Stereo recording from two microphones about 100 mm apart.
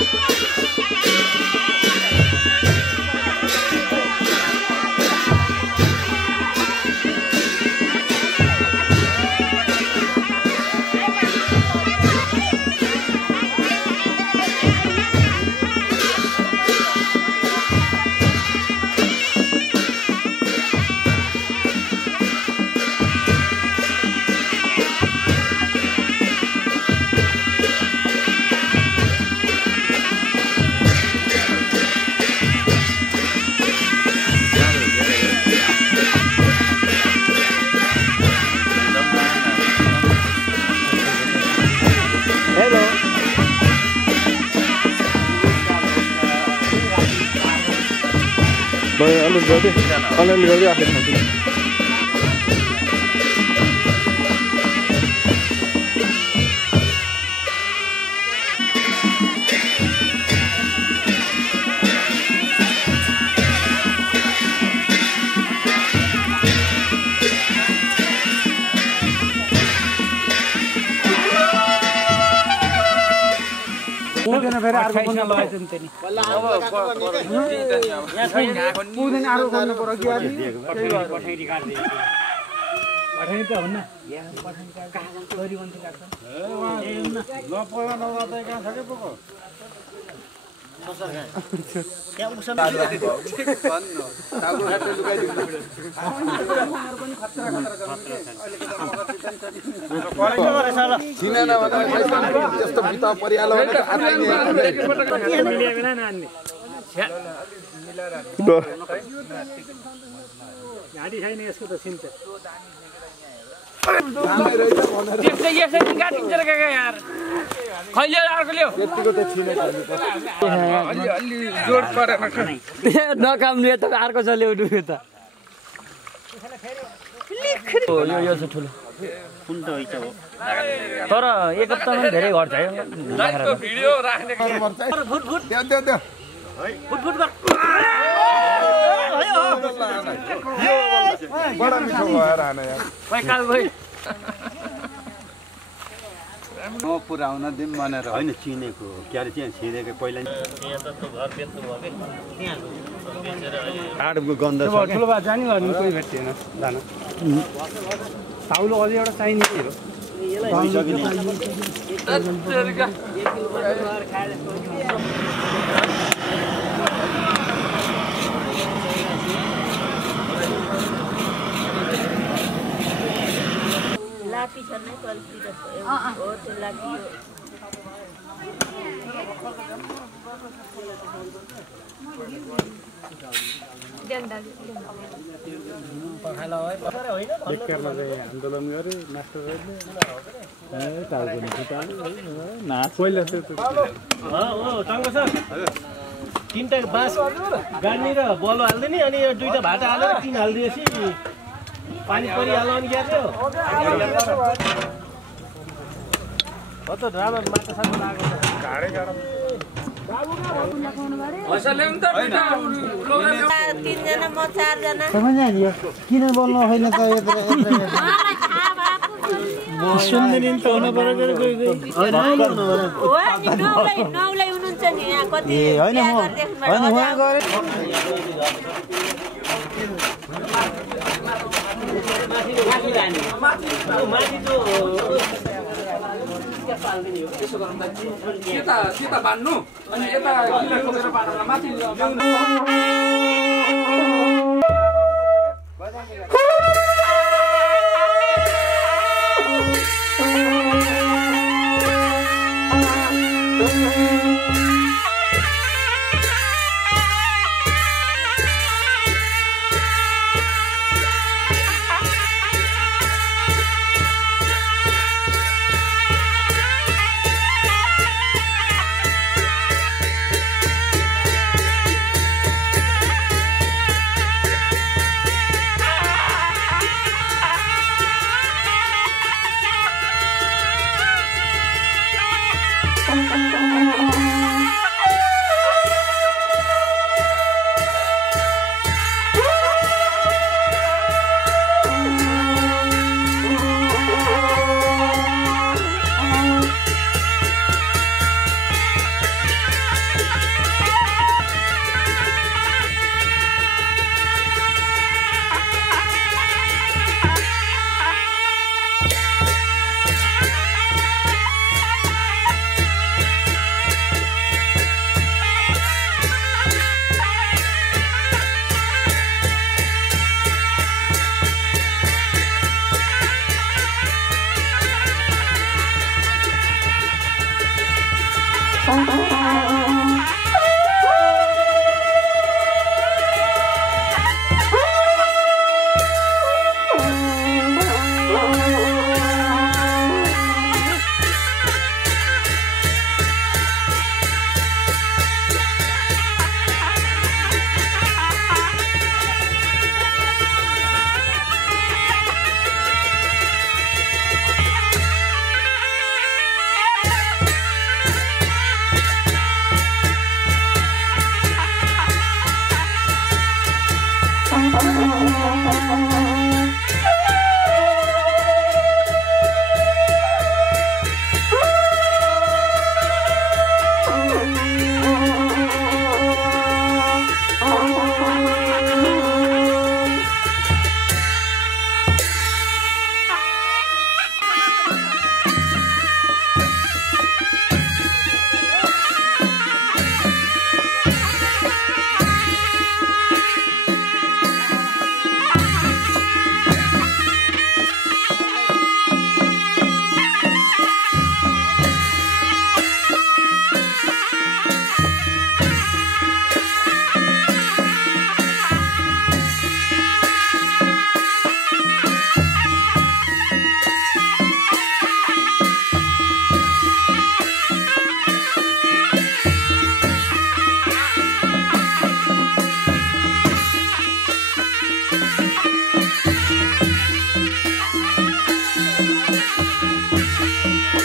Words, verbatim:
अलग गर्दै अलग गर्दै आफै खान्छु फेरि अर्को बन्द लगाइदिनु त नि यहाँ छैन पुग्दैन अर्को गर्नु पर्यो कि अलि पठाइरी काट्दै पठाइरी त हुन्न पठाइरी काट्छ छोरी बन्छ काट्छ ए हुन्न ल पहिला नगाउँदै कहाँ छ के पोको ससर कहाँ त्यहाँ उसन भन्नु तागु हात लुकाइदिनु उनीहरु पनि खतरा खतरा गर्छ सिना नभन्दा त्यस्तो बिता परिहाल्यो भने त आत्मै नि मिले बेला नान्ने मिलाएर गाडी छैन यसको त सिन्छ त्यसले यसरी काटिन्छ र काका यार खैले अर्को ल्याउ त्यतिको त छिने अलि अलि जोड गरेन नकाम्ने त अर्को छ ल्याउनु त यो यो छ ठुलो कुन त हैछ हो तर एक हप्तामा धेरै घट्छ है लाइभको भिडियो राख्ने फुट फुट देऊ देऊ देऊ फुट फुट गर बडा मिठो भएर आन यार भाइ काल भाइ म पुराउन दिम भनेर हैन चिनेको क्यारे चाहिँ छिरेको पहिला यहाँ त त्यो घर बेच्नु भयो के त्यहाँ बेचेर अहिले आडको गन्ध छ ठुलो बा जानी गर्नु कोही भेट्दैन जान ताउलो अझै एउटा चाहिने के हो यसलाई सकिने एक किलो बराबर खाए जस्तो लापी छ नै क्वालिटी जस्तो हो त्यो लापी पखाला है पखाला होइन बेकारमा चाहिँ आन्दोलन गरे मास्टरहरुले ए टाउको नि फुटाल्यो नाच पहिला त्यो हो हो टाउको छ तीनटा बाँस गाड्ने र बलो हाल्दै नि अनि दुईटा भाटा हालेर तीन हाल्दिएपछि पानी परिहाल्यो अनि क्या थियो हो त ड्रामा माछा साथमा लागेको छ गाडे गाडम तीन जना म चार जना किन बोल्नु होइन त म सुन्दैन त हुन पर्यो कोही कोही नौलाई हुनुहुन्छ नि यहाँ कति हैन म हैन उहाँ गरे माथि जाने माथि त्यो त्यसो गर्दा यता त्यता बान्नु अनि यता किला खोजेर बान्नुलाई माथि ल्याउनु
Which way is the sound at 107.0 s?
10° right (ahead or behind).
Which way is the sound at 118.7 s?
55° left (ahead or behind).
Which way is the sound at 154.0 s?
35° right (ahead or behind).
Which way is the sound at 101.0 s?
45° left (ahead or behind).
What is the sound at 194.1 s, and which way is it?
Chop, 10° right (ahead or behind).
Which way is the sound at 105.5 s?
45° right (ahead or behind).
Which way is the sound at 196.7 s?
35° right (ahead or behind).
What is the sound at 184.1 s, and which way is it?
Speech, 10° left (ahead or behind).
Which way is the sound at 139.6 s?
40° left (ahead or behind).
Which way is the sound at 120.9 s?
5° right (ahead or behind).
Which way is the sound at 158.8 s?
50° right (ahead or behind).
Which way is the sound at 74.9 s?
25° right (ahead or behind).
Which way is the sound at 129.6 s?
10° left (ahead or behind).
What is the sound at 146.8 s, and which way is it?
Speech, 5° left (ahead or behind).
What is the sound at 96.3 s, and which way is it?
Speech, 5° right (ahead or behind).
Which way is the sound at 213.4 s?
20° right (ahead or behind).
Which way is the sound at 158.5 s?
35° right (ahead or behind).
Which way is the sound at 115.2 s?
10° right (ahead or behind).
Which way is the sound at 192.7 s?
55° left (ahead or behind).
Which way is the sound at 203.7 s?
20° right (ahead or behind).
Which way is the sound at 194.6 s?
35° right (ahead or behind).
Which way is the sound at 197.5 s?
50° right (ahead or behind).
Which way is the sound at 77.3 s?
5° right (ahead or behind).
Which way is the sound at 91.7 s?
50° right (ahead or behind).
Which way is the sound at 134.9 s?
20° right (ahead or behind).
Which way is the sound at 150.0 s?
5° right (ahead or behind).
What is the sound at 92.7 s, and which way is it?
Speech, 30° left (ahead or behind).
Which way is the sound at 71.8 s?
10° left (ahead or behind).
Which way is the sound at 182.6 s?
25° left (ahead or behind).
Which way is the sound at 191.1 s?
65° left (ahead or behind).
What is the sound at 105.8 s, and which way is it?
Speech, 55° right (ahead or behind).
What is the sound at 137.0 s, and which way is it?
Speech, 25° right (ahead or behind).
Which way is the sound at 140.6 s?
45° left (ahead or behind).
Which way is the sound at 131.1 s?
25° right (ahead or behind).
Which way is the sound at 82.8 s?
45° right (ahead or behind).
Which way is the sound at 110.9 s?
55° right (ahead or behind).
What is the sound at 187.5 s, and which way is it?
Speech, 60° left (ahead or behind).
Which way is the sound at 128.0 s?
25° right (ahead or behind).